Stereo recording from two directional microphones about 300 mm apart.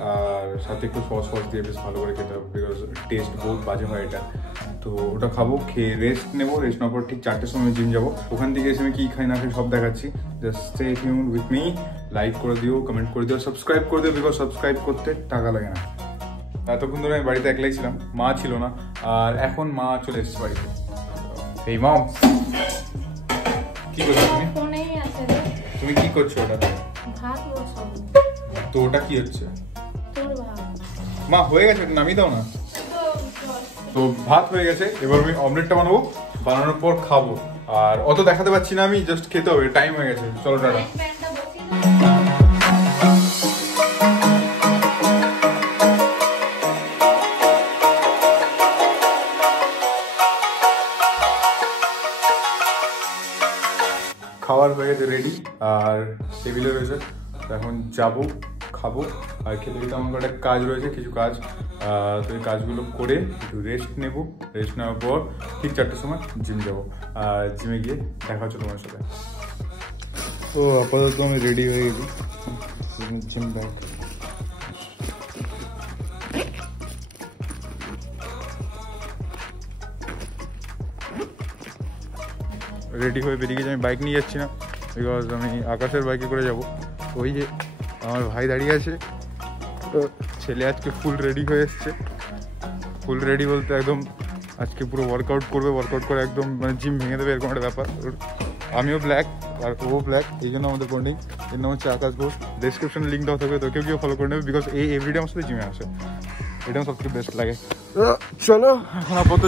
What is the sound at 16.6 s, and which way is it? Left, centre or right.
Speech, centre.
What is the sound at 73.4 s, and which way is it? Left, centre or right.
Speech, left.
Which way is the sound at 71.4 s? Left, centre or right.
Centre.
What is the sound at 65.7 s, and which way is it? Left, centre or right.
Speech, centre.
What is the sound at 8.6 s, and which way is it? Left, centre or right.
Speech, centre.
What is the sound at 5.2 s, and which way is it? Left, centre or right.
Speech, centre.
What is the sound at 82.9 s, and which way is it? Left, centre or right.
Speech, centre.